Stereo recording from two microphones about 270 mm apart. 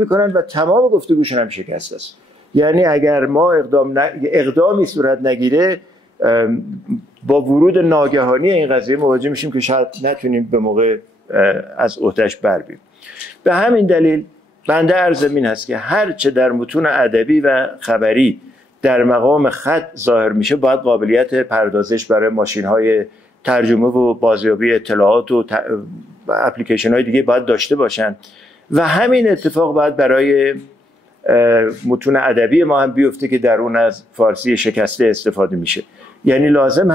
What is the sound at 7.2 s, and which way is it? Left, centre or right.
Speech, centre.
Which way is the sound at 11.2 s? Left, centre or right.
Centre.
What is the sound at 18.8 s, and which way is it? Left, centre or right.
Speech, centre.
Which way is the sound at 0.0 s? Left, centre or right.
Centre.